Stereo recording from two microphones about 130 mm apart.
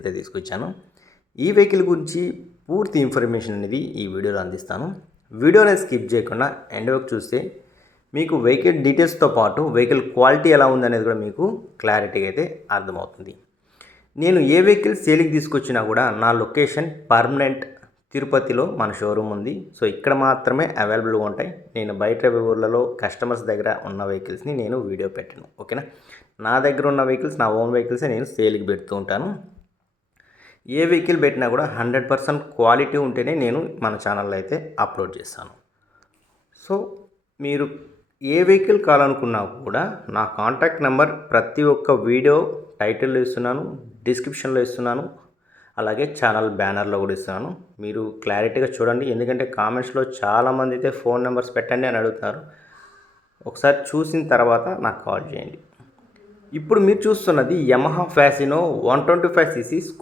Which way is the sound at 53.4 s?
15° left (ahead or behind).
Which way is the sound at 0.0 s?
35° left (ahead or behind).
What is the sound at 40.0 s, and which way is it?
Speech, 10° left (ahead or behind).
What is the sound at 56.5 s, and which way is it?
Speech, 10° left (ahead or behind).